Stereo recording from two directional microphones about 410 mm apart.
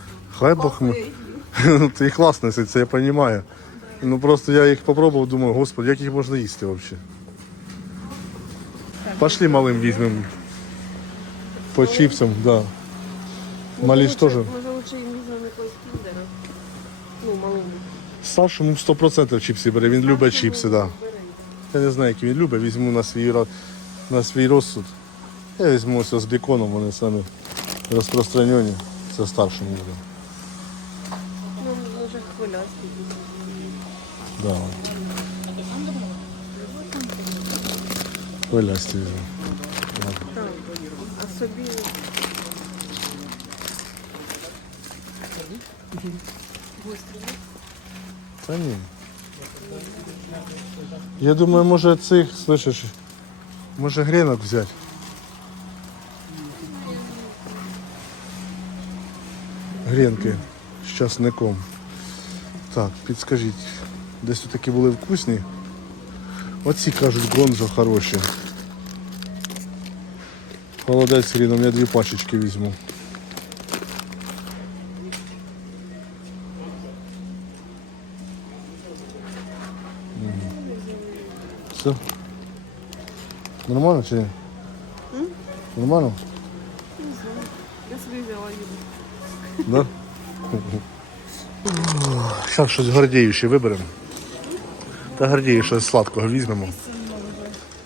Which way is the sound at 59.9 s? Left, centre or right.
Centre.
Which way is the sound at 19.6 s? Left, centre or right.
Centre.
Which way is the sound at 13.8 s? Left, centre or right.
Centre.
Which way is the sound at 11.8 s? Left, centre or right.
Centre.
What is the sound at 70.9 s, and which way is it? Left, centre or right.
Speech, centre.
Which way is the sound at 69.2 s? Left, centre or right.
Centre.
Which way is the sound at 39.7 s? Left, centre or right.
Centre.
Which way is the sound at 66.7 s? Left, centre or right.
Centre.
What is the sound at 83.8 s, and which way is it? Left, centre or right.
Speech, centre.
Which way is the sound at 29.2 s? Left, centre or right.
Centre.